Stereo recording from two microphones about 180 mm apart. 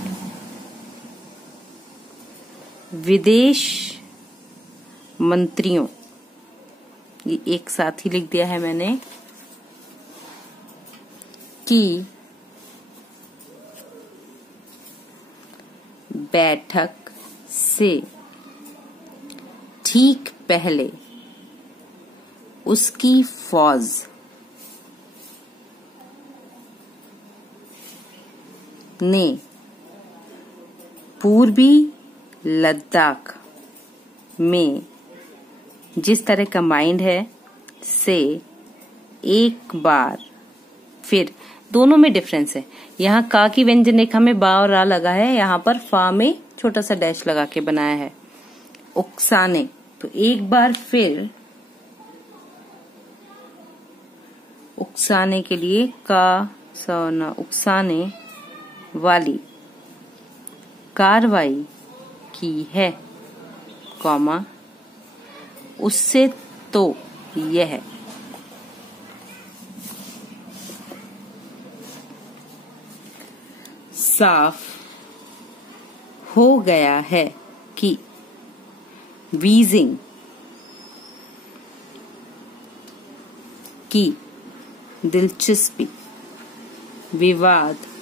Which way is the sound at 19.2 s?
25° left (ahead or behind).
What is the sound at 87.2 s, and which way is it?
Speech, 40° left (ahead or behind).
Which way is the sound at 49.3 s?
15° left (ahead or behind).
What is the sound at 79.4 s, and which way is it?
Speech, 45° left (ahead or behind).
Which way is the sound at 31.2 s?
15° left (ahead or behind).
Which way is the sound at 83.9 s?
35° left (ahead or behind).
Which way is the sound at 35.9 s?
10° left (ahead or behind).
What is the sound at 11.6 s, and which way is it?
Speech, 15° left (ahead or behind).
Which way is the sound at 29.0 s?
20° left (ahead or behind).